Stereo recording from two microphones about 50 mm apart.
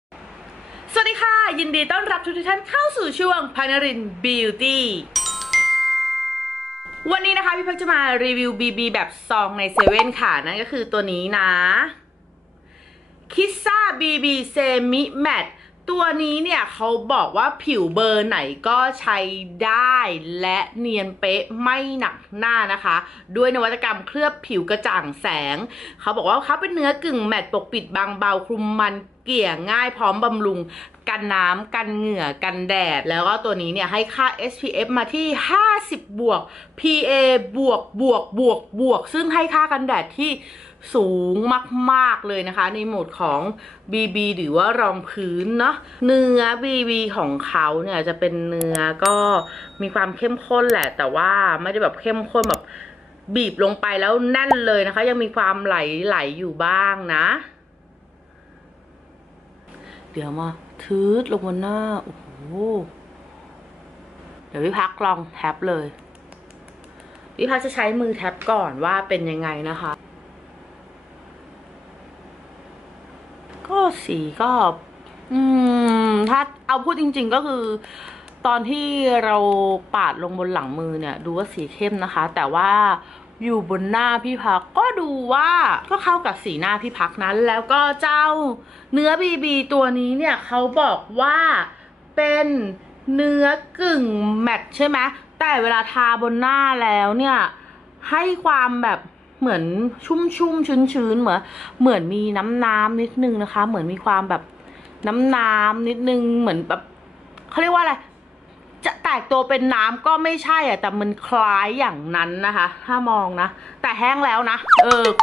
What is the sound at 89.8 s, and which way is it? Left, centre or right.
A woman's voice, centre.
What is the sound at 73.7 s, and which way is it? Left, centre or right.
A woman's voice, centre.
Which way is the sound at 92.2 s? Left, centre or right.
Right.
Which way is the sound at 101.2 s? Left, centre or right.
Centre.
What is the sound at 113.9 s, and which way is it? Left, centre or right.
A woman's voice, centre.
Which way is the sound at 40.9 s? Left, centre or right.
Centre.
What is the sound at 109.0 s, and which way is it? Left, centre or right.
A woman's voice, centre.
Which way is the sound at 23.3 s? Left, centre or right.
Centre.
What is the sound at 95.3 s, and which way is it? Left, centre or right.
A woman's voice, left.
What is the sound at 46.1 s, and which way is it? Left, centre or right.
A woman's voice, centre.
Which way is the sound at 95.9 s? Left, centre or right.
Centre.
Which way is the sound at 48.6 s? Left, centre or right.
Centre.